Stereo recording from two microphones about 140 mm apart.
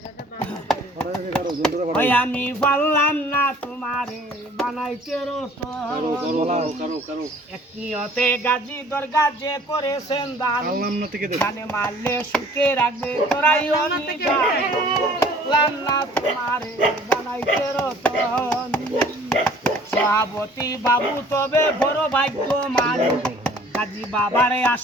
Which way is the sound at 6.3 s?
55° right (ahead or behind).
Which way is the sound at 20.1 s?
20° left (ahead or behind).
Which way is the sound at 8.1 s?
10° left (ahead or behind).